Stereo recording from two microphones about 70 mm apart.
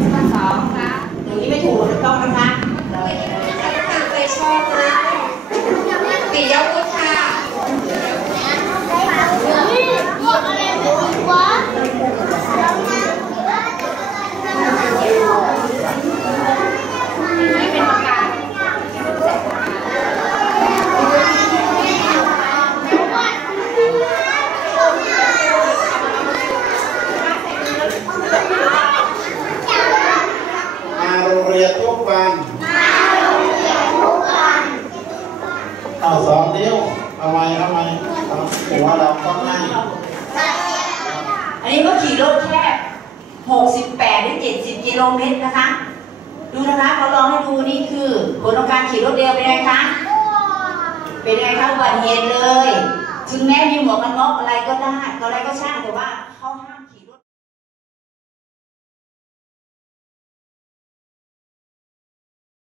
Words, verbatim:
ข้อสองค่ะอย่างนี้ไม่ถูกถูกต้องนะคะไปชอบนะปิยวุฒิค่ะเอาสองนิ้วเอาไว้เอาไว้หัวเราต้องให้อันนี้ก็ขี่รถแค่หกสิบแปดหรือเจ็ดสิบกิโลเมตรนะคะดูนะคะเขาลองให้ดูนี่คือผลของการขี่รถเร็วเป็นไงคะเป็นไงคะอุบัติเหตุเลยถึงแม้มีหมวกกันน็อกอะไรก็ได้อะไรก็ช่างแต่ว่าเขาห้ามขี่รถ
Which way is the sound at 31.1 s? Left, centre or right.
Right.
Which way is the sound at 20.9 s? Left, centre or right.
Centre.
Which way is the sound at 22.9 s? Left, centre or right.
Centre.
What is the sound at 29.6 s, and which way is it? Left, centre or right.
Children playing, centre.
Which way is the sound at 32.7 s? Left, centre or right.
Centre.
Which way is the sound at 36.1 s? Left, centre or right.
Centre.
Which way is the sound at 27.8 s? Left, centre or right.
Centre.